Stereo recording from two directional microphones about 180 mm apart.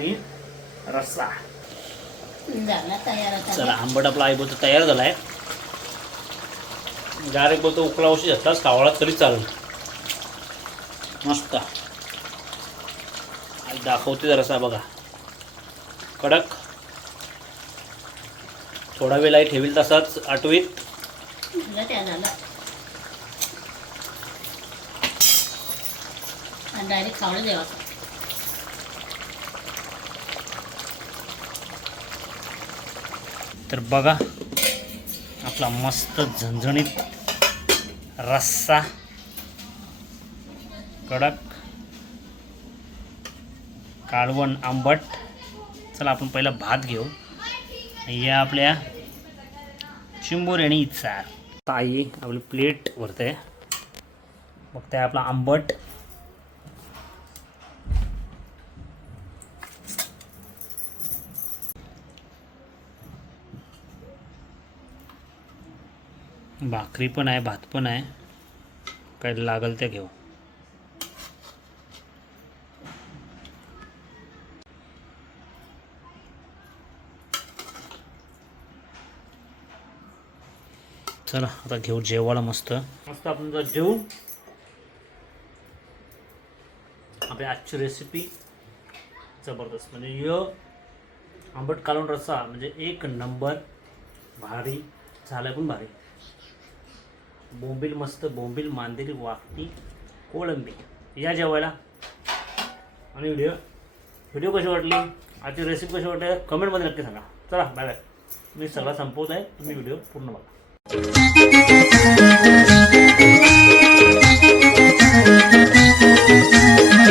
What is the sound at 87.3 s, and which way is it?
Speech, 5° right (ahead or behind).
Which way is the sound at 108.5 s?
15° right (ahead or behind).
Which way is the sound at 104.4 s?
10° right (ahead or behind).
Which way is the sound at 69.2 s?
Centre (ahead or behind).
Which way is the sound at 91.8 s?
10° right (ahead or behind).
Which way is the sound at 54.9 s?
15° left (ahead or behind).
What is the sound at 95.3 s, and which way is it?
Speech, 10° right (ahead or behind).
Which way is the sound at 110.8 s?
Centre (ahead or behind).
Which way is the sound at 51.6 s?
15° right (ahead or behind).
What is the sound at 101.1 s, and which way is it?
Speech, 15° right (ahead or behind).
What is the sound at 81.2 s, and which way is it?
Speech, 10° right (ahead or behind).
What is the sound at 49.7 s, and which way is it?
Speech, centre (ahead or behind).